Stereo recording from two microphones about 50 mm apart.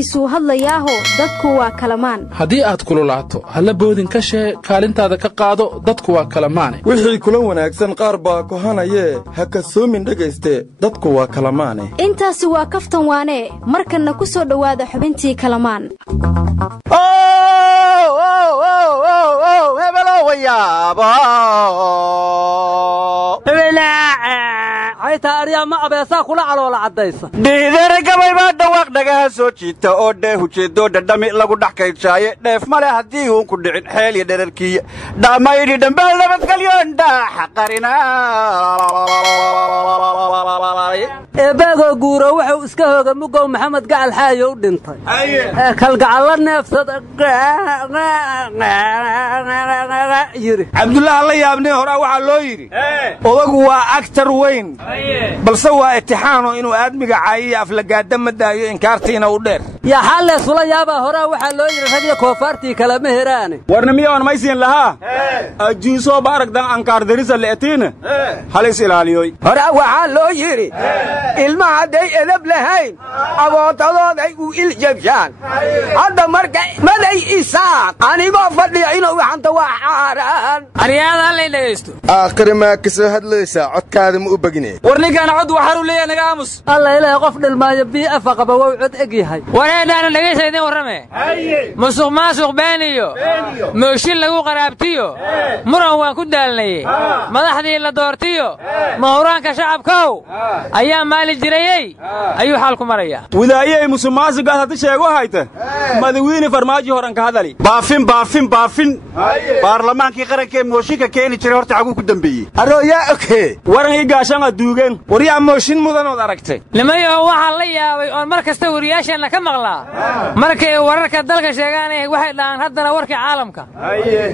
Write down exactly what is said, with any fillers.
soo hadlayaaho dadku waa kalamaan hadii aad kululaato hala boodin ka sheeg kaalintaada ka qaado dadku waa kalamaane wixii kula wanaagsan qaar baa ku hanayee ha ka soomin dhagayste dadku waa kalamaane intaasi waa kaftan waane markana ku soo dhawaada xubintii kalamaan hebelo wayaaba ay taariya ma abeesa kula caloola cadaysa dhiidere gabay baa dhawaaq dhagaha soo jiita oo dheeh ujeedo dhadhami lagu dhaxkaysaaye dheef male hadii uu ku dhicin xeel iyo dherarkiya dhaamaydi dhambaal nabadgalyoon dhaaxa qarina eebago guuro wuxuu iska hooga mugow maxamed gacal xaayo u dhintay kal gacal neefsada yiri abdullaah la yaabnay hore waxa loo yiri odagu waa actor weyn balse waa itixaano inuu aadmiga caayi aflagaada madaayo inkaartiina u dheer ya xalle sula yaaba hore waxa loo yiri radiyo koofartii kala meheraan warnamiyoon maysiin lahaa ajuuso baaragdan ankaar darisa leetina halis ilaaliyoy hore waxa loo yiri ilma haday edab lahayn abootadooda ay u iljabshaan hadda markay maday isaaq anigoo fadhiya inuu waxanta waa xaaraan ariyada la dhageysto aakhir ma ka soo hadlaysa codkaada ma u bagine warnigan cod waxaru leeyahay naga aamus alla ilaahay qof dhilmaayo bi afaqaba waa cod egyahay wareedana dhageysaydin warame musuq maasuq beeniyo mooshin lagu qaraabtiyo muran waan ku daalnay madaxdii la doortiyo mahuraanka shacabkow ayaa maali jirayay ayuu xalku maraya wadaayay musuq maasuq hada sheego hayta madawiina farmaajo horan ka hadali baafin baafin baafin baarlamaankii qaranka mooshinka keeni jiray horta xagu ku dambeeyay arooya okay waran gaashan aduugan wariya mooshin mudan oo aragtay limayo waxa la yaabay oo mar kasta wariyaashana ka maqlaa markay wararka dalka sheegaan waxay dhaan haddana warka caalamka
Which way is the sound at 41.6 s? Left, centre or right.
Right.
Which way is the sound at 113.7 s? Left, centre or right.
Centre.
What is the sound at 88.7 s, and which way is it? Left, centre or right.
A man's voice, centre.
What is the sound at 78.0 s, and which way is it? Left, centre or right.
A woman's voice, right.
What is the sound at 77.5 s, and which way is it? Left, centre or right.
Speech, right.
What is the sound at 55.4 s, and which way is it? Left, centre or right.
A man's voice, centre.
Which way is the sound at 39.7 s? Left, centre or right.
Centre.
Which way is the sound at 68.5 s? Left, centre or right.
Centre.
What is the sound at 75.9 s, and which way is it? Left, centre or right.
A woman's voice, right.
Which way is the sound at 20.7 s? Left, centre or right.
Centre.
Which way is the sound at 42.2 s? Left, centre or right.
Centre.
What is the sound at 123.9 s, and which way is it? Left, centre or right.
A man's voice, left.